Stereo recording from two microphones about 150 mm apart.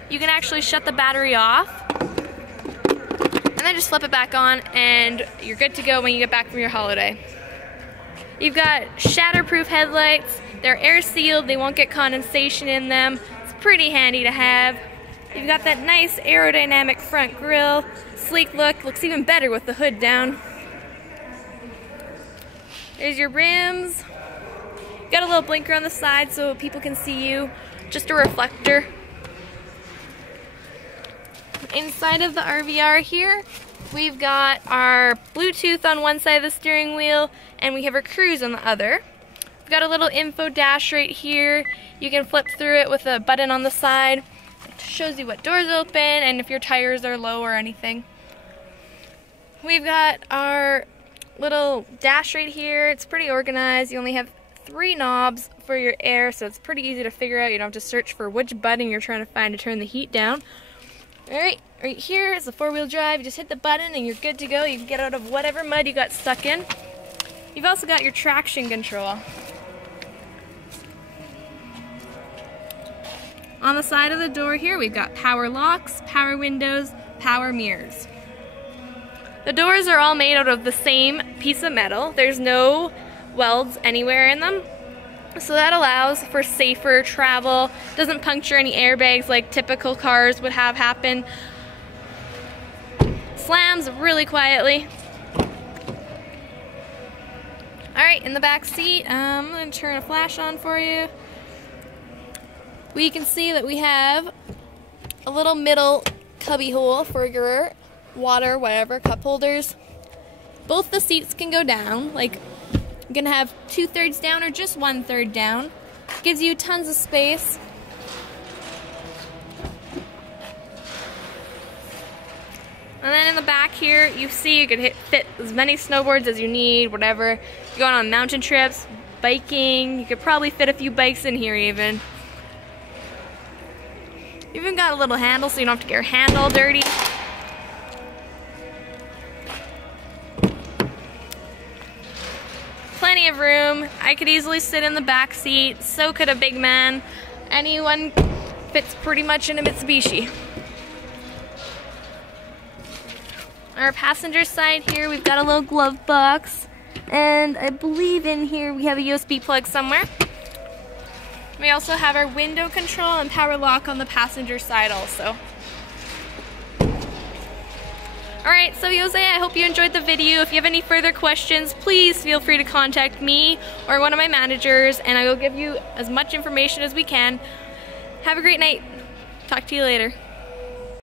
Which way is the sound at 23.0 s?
Centre (ahead or behind).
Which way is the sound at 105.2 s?
45° left (ahead or behind).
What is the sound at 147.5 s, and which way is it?
A woman's voice, 30° right (ahead or behind).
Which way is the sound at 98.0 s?
5° left (ahead or behind).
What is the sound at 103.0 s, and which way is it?
Speech, 35° left (ahead or behind).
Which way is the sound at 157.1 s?
15° right (ahead or behind).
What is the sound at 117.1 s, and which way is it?
Speech, 20° left (ahead or behind).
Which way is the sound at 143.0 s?
5° left (ahead or behind).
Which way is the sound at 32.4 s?
15° right (ahead or behind).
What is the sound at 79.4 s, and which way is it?
A woman's voice, 10° right (ahead or behind).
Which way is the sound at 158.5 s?
20° right (ahead or behind).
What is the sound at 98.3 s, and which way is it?
Speech, 20° left (ahead or behind).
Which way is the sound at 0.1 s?
10° left (ahead or behind).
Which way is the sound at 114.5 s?
35° left (ahead or behind).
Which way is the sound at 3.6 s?
10° left (ahead or behind).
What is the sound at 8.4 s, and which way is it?
A woman's voice, 15° right (ahead or behind).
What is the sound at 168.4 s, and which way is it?
A woman's voice, 5° left (ahead or behind).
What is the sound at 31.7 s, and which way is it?
Speech, 30° right (ahead or behind).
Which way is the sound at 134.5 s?
15° left (ahead or behind).